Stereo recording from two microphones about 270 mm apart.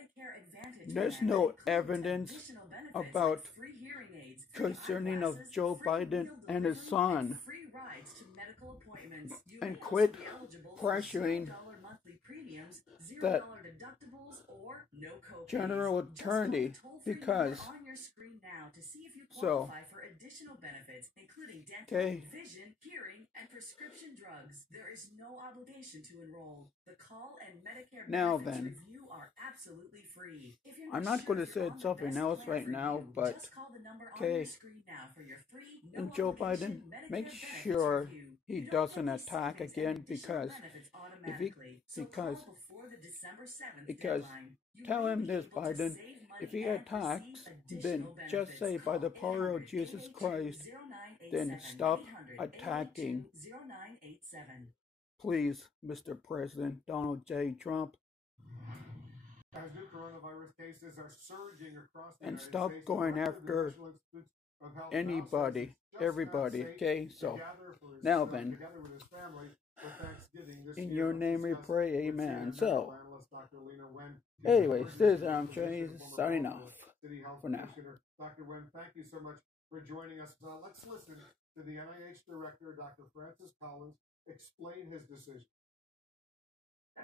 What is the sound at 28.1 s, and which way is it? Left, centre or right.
Speech, centre.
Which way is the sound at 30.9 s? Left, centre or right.
Centre.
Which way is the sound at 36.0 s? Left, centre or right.
Centre.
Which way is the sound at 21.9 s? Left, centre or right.
Centre.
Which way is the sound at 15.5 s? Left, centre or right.
Centre.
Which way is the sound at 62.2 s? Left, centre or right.
Centre.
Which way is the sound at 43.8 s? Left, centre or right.
Centre.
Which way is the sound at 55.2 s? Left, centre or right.
Centre.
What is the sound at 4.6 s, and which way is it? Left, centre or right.
Speech, centre.